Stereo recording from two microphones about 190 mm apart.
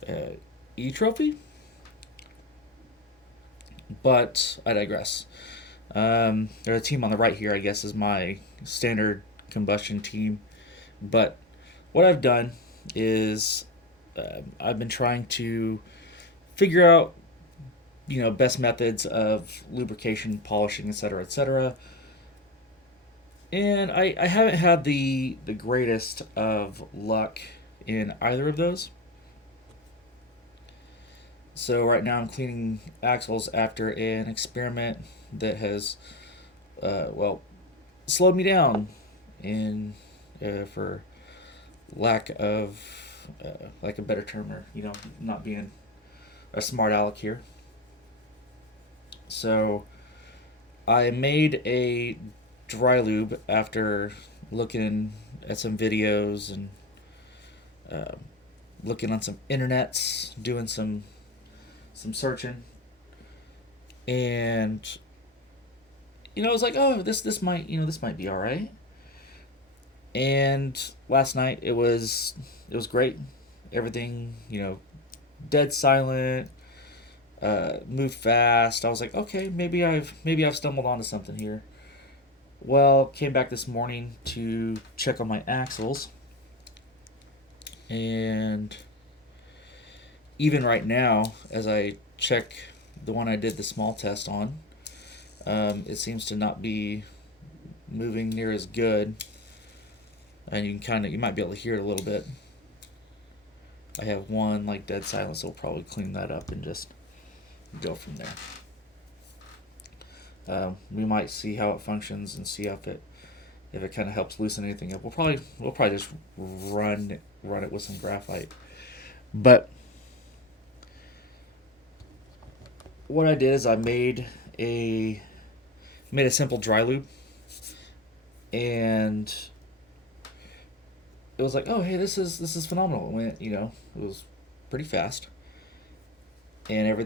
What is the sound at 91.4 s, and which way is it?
Speech, 65° left (ahead or behind).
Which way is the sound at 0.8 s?
75° left (ahead or behind).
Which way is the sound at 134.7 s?
65° left (ahead or behind).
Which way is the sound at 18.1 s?
65° left (ahead or behind).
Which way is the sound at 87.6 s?
65° left (ahead or behind).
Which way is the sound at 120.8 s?
50° left (ahead or behind).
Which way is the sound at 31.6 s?
65° left (ahead or behind).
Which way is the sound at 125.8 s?
55° left (ahead or behind).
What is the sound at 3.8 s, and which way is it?
Speech, 60° left (ahead or behind).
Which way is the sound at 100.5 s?
70° left (ahead or behind).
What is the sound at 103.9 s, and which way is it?
Speech, 65° left (ahead or behind).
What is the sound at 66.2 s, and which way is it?
Speech, 60° left (ahead or behind).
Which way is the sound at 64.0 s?
75° left (ahead or behind).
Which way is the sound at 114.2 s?
55° left (ahead or behind).